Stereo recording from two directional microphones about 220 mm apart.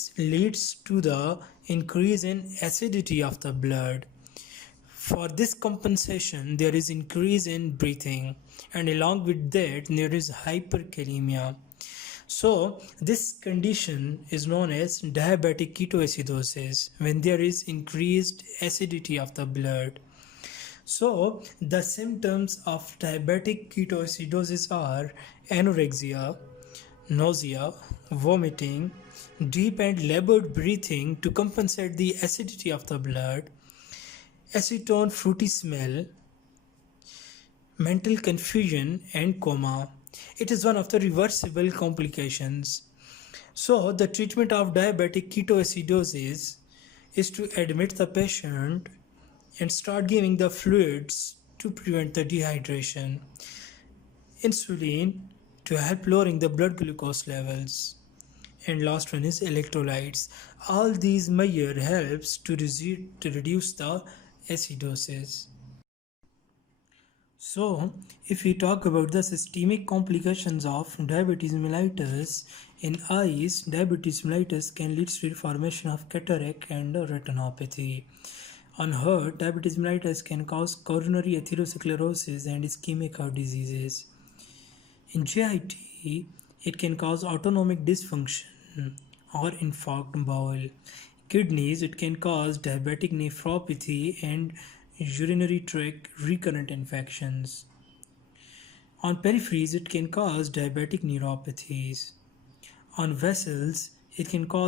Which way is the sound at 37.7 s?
50° left (ahead or behind).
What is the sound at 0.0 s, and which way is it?
Speech, 45° left (ahead or behind).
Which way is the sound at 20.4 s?
50° left (ahead or behind).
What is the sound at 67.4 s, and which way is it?
Speech, 30° left (ahead or behind).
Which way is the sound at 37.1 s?
50° left (ahead or behind).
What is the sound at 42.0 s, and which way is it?
Speech, 45° left (ahead or behind).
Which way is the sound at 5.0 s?
45° left (ahead or behind).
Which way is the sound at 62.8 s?
45° left (ahead or behind).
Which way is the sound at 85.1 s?
25° left (ahead or behind).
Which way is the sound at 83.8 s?
25° left (ahead or behind).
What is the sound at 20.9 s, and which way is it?
Speech, 45° left (ahead or behind).